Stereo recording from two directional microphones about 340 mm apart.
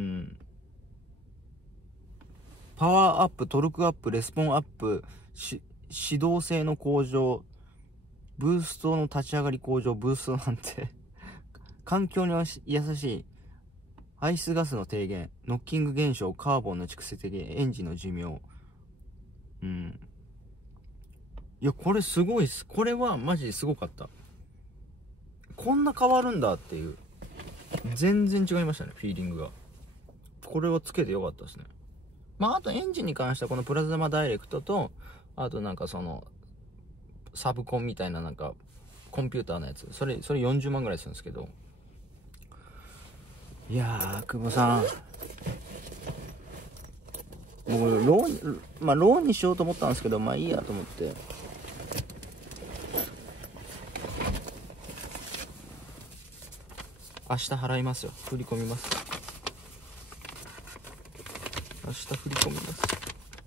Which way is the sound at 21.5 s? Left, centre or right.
Centre.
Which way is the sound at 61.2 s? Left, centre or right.
Centre.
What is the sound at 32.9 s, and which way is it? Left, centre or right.
Speech, centre.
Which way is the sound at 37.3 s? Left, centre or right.
Centre.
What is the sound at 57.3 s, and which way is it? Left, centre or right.
Speech, centre.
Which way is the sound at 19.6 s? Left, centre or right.
Centre.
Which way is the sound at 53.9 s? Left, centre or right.
Right.